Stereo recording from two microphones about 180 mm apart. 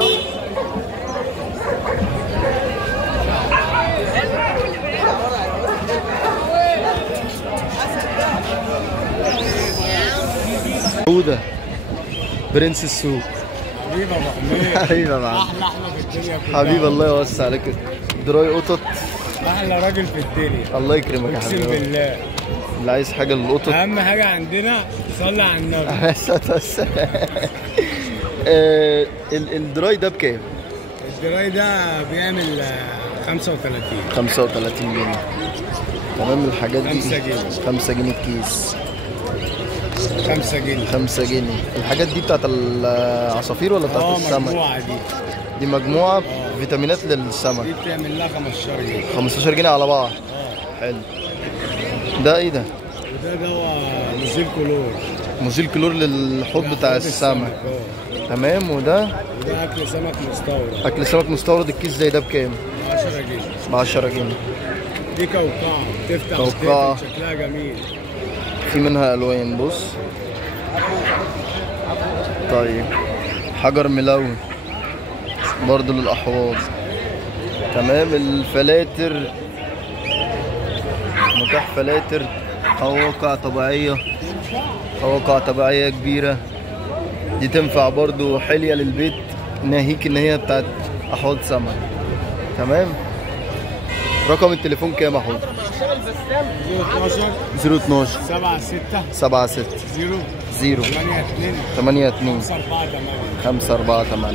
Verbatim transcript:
عودة برنس السوق. حبيبي ابو حميد. حبيبي يا معلم. احلى احلى في الدنيا كلها. حبيبي الله يوسع عليك. دراي قطط. احلى راجل في الدنيا. الله يكرمك يا حبيبي. اقسم بالله. اللي عايز حاجه للقطط. اهم حاجه عندنا صلي على النبي. عليه الصلاه والسلام. الدراي ده بكام؟ الدراي ده بيعمل خمسة وتلاتين. خمسة وتلاتين جنيه. تمام. الحاجات دي خمسة جنيه. خمسة جنيه الكيس. خمسة جنيه. خمسة جنيه. الحاجات دي بتاعت العصافير ولا بتاعت السمك؟ اه مجموعة دي. دي مجموعة أوه. فيتامينات للسمك. دي بتعمل لها خمستاشر جنيه. خمستاشر جنيه على بعض. اه حلو. ده ايه ده؟ وده دواء مزيل كلور. مزيل كلور للحوض بتاع السمك. اه تمام. وده؟ وده أكل سمك مستورد. أكل سمك مستورد. الكيس زي ده بكام؟ ب عشرة جنيه. ب عشرة جنيه. دي كوكعة بتفتح وتقفل شكلها جميل. في منها الوان. بص. طيب حجر ملون برضو للاحواض. تمام. الفلاتر متاح. فلاتر قواقع طبيعيه. قواقع طبيعيه كبيره. دي تنفع برضو حليه للبيت. ناهيك ان هي بتاعت احواض سمك. تمام. رقم التليفون كام يا حوض؟ صفر اتناشر سبعة ستة سبعة ستة صفر صفر تمانية اتنين تمانية اتنين خمسة أربعة تمانية.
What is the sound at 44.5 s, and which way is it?
Speech, 55° left (ahead or behind).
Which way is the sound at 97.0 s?
50° left (ahead or behind).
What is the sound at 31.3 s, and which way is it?
Speech, 75° left (ahead or behind).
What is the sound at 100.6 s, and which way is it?
Speech, 10° left (ahead or behind).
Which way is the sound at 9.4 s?
5° left (ahead or behind).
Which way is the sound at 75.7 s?
25° right (ahead or behind).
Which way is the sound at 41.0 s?
Centre (ahead or behind).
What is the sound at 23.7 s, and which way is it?
Speech, 55° left (ahead or behind).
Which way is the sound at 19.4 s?
55° left (ahead or behind).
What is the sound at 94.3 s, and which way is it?
Speech, centre (ahead or behind).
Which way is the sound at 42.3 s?
5° left (ahead or behind).